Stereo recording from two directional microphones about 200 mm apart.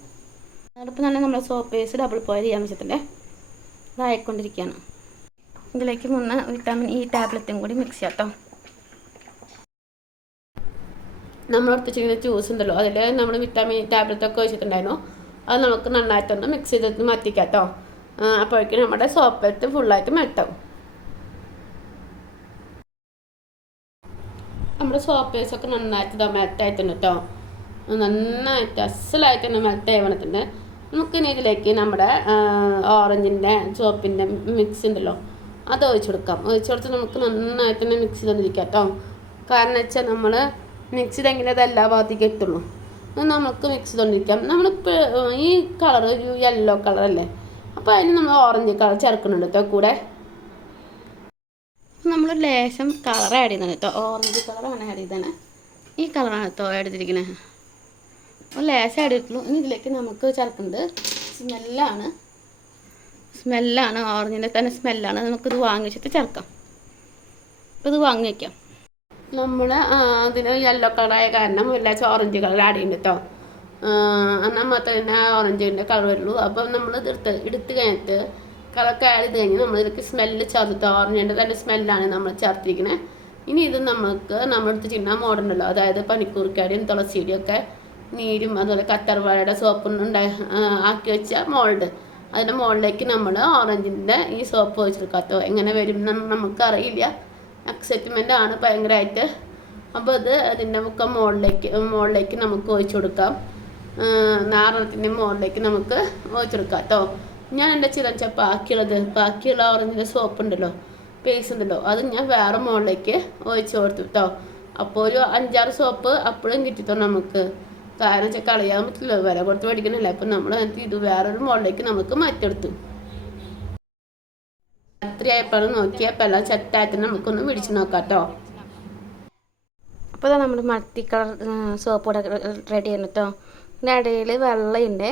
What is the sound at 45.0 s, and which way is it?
A woman's voice, 25° left (ahead or behind).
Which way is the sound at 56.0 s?
Centre (ahead or behind).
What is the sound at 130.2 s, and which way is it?
A woman's voice, centre (ahead or behind).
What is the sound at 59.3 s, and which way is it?
A woman's voice, 25° left (ahead or behind).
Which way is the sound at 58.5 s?
5° left (ahead or behind).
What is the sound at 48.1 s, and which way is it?
A woman's voice, 20° left (ahead or behind).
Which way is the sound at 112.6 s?
20° left (ahead or behind).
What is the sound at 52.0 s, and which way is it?
A woman's voice, centre (ahead or behind).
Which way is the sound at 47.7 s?
25° left (ahead or behind).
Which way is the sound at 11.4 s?
20° left (ahead or behind).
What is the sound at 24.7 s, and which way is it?
A woman's voice, 30° left (ahead or behind).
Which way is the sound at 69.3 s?
25° left (ahead or behind).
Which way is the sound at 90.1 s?
25° left (ahead or behind).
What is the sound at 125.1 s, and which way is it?
A woman's voice, 25° left (ahead or behind).